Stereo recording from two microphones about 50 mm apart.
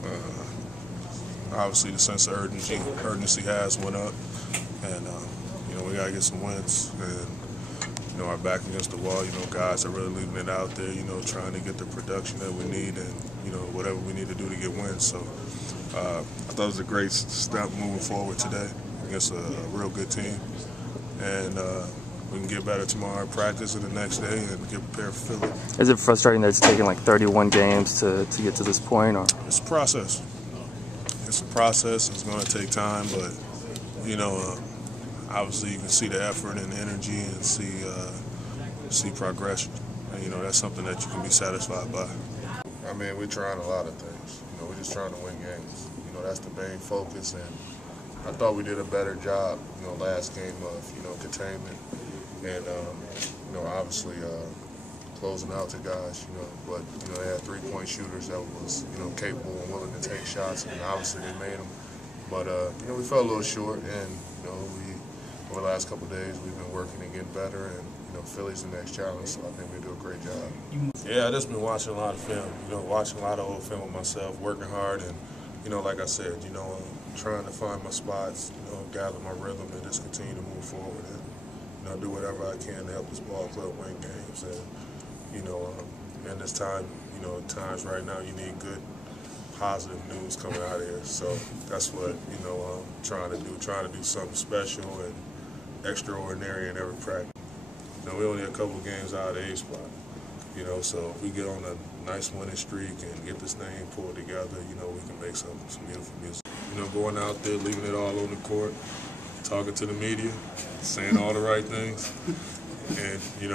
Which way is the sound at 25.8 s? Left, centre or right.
Left.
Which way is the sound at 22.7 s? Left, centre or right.
Centre.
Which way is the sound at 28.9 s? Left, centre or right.
Left.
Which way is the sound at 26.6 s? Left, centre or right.
Left.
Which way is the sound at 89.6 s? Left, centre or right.
Centre.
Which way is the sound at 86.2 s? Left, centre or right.
Centre.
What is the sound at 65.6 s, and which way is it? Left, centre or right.
Speech, centre.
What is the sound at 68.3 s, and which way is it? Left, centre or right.
Speech, centre.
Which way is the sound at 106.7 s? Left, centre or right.
Centre.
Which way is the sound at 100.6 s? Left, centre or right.
Centre.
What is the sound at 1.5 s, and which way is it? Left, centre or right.
Speech, centre.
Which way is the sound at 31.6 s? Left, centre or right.
Centre.